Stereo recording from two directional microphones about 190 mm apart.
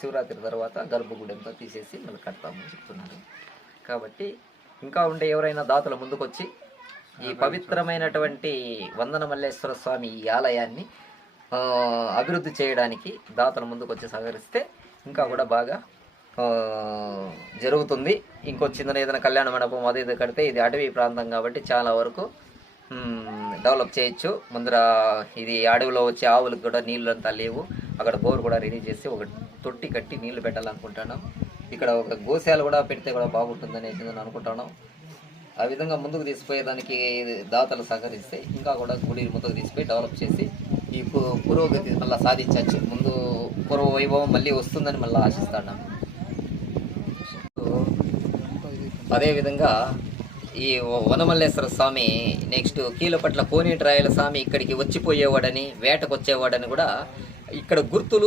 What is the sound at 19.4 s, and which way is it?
A man's voice, 10° left (ahead or behind).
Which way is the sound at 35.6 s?
25° left (ahead or behind).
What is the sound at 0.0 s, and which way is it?
Speech, 5° left (ahead or behind).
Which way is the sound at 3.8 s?
10° left (ahead or behind).